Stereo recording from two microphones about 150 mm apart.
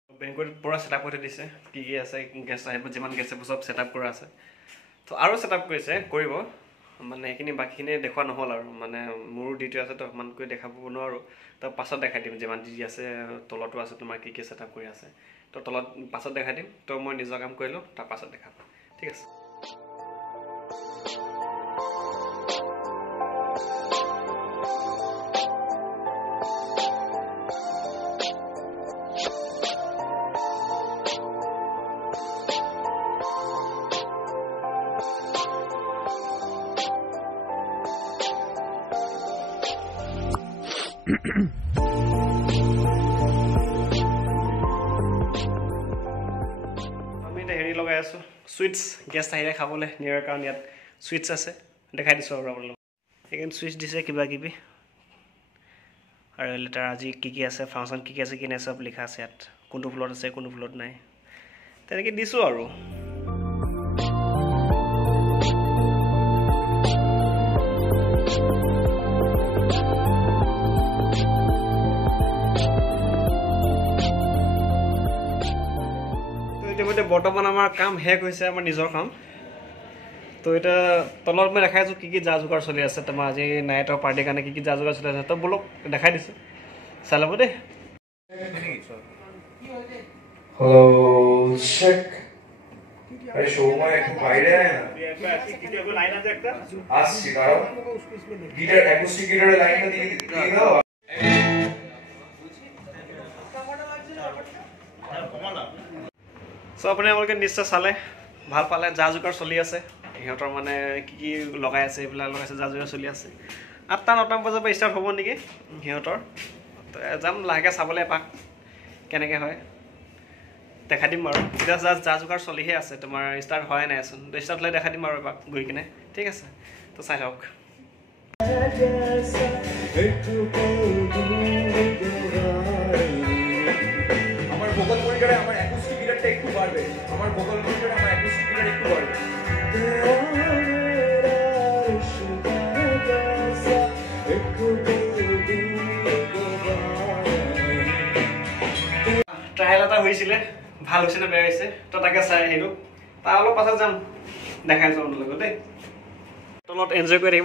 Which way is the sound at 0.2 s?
10° left (ahead or behind).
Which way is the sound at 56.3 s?
10° right (ahead or behind).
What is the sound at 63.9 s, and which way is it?
Music, centre (ahead or behind).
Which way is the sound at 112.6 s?
Centre (ahead or behind).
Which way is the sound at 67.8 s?
Centre (ahead or behind).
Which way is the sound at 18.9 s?
Centre (ahead or behind).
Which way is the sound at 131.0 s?
25° left (ahead or behind).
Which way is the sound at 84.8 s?
10° right (ahead or behind).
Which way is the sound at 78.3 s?
55° left (ahead or behind).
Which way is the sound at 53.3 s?
10° right (ahead or behind).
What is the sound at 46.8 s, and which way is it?
Speech, centre (ahead or behind).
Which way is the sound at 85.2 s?
10° left (ahead or behind).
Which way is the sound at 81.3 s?
Centre (ahead or behind).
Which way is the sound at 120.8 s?
Centre (ahead or behind).